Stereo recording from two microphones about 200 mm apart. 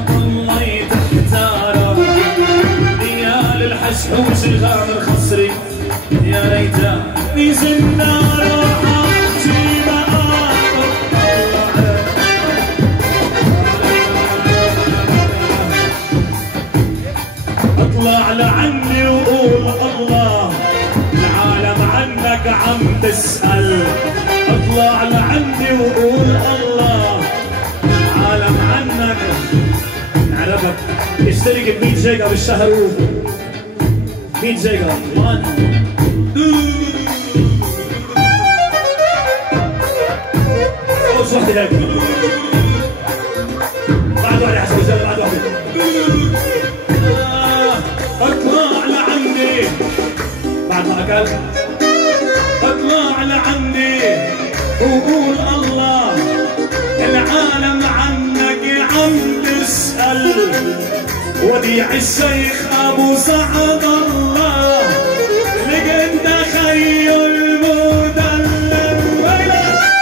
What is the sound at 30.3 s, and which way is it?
Music, 55° right (ahead or behind).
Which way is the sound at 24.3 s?
55° right (ahead or behind).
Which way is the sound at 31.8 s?
55° right (ahead or behind).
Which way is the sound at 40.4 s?
55° right (ahead or behind).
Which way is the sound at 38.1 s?
60° right (ahead or behind).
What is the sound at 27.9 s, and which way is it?
Music, 50° right (ahead or behind).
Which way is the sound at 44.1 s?
55° right (ahead or behind).